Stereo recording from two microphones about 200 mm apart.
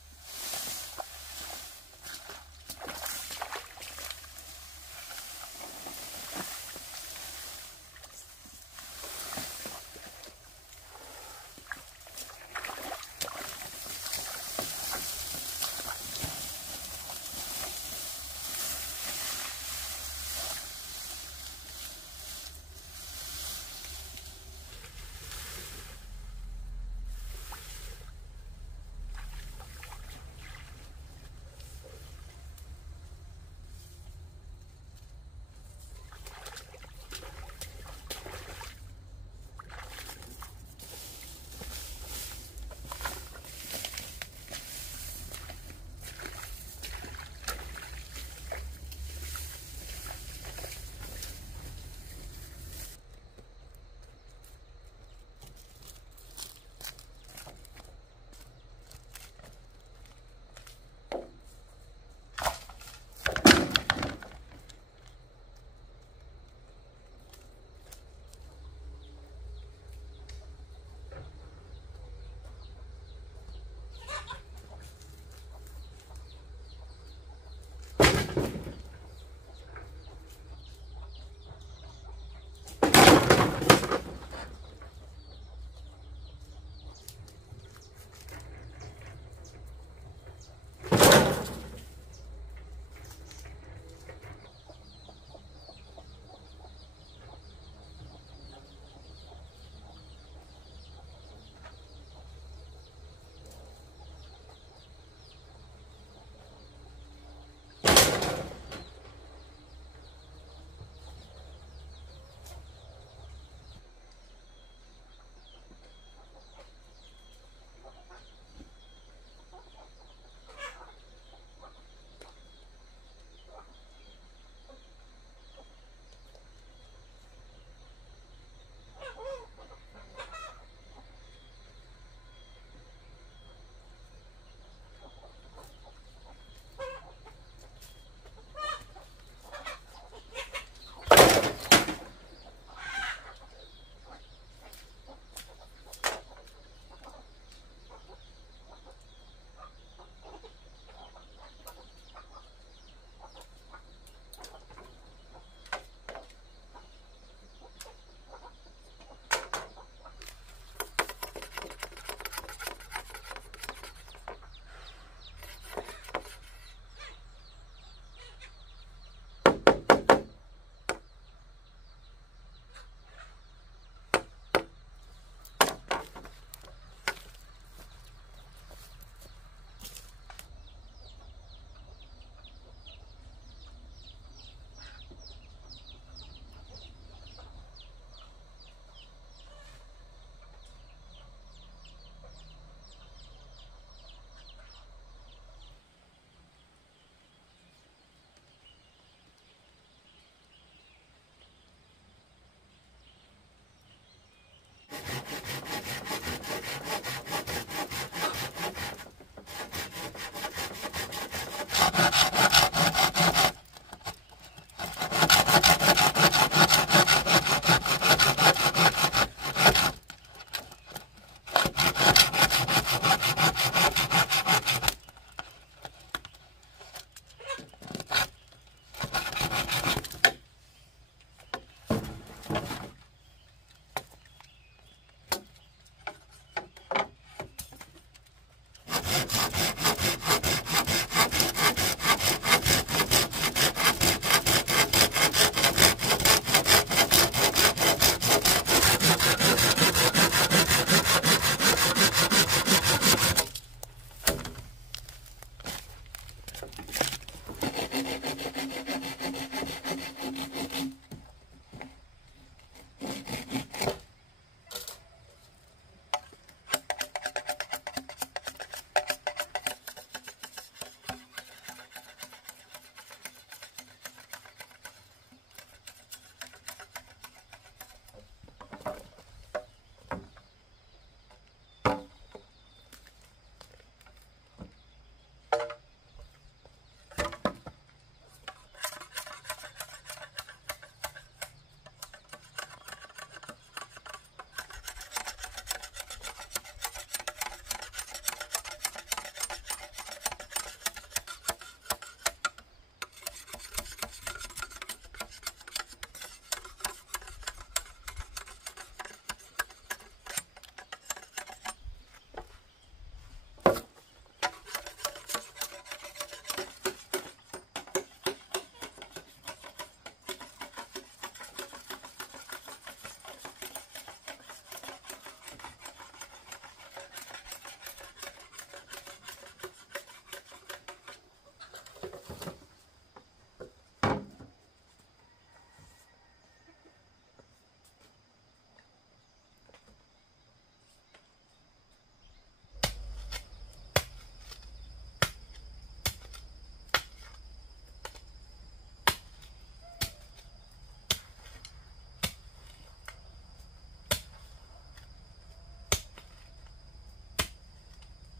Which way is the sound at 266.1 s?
45° left (ahead or behind).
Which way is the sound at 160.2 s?
10° right (ahead or behind).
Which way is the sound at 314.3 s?
Centre (ahead or behind).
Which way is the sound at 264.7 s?
25° left (ahead or behind).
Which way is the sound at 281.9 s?
Centre (ahead or behind).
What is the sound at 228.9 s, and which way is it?
Wood, 30° left (ahead or behind).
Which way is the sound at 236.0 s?
30° left (ahead or behind).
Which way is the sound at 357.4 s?
5° left (ahead or behind).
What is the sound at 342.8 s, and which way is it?
Scissors, 5° left (ahead or behind).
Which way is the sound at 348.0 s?
5° left (ahead or behind).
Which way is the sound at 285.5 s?
5° right (ahead or behind).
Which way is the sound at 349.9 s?
5° left (ahead or behind).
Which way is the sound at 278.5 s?
Centre (ahead or behind).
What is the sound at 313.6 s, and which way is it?
Chopping, 20° right (ahead or behind).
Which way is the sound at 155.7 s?
10° right (ahead or behind).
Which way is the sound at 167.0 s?
60° right (ahead or behind).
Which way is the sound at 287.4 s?
15° right (ahead or behind).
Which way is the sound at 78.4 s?
10° right (ahead or behind).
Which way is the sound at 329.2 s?
10° left (ahead or behind).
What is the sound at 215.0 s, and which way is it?
Rub, 25° left (ahead or behind).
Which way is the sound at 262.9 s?
40° left (ahead or behind).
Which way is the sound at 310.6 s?
Centre (ahead or behind).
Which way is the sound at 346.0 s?
5° left (ahead or behind).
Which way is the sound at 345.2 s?
5° left (ahead or behind).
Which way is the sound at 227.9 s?
25° left (ahead or behind).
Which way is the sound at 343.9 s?
5° left (ahead or behind).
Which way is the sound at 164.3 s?
5° right (ahead or behind).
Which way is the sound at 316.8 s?
10° left (ahead or behind).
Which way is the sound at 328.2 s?
10° left (ahead or behind).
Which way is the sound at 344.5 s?
5° left (ahead or behind).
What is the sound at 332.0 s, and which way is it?
Patter, 25° right (ahead or behind).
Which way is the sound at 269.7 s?
10° right (ahead or behind).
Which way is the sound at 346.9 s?
5° left (ahead or behind).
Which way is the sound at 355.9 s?
5° left (ahead or behind).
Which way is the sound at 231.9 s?
10° left (ahead or behind).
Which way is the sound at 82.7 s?
10° right (ahead or behind).